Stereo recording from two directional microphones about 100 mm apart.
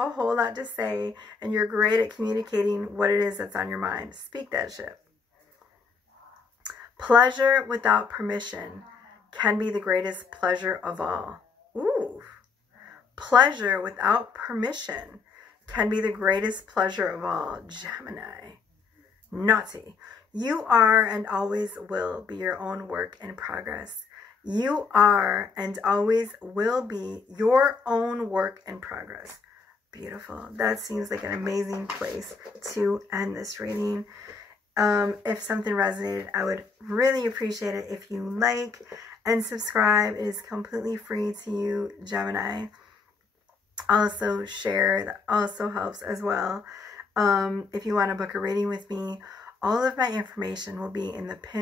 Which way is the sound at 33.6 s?
25° right (ahead or behind).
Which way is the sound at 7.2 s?
50° right (ahead or behind).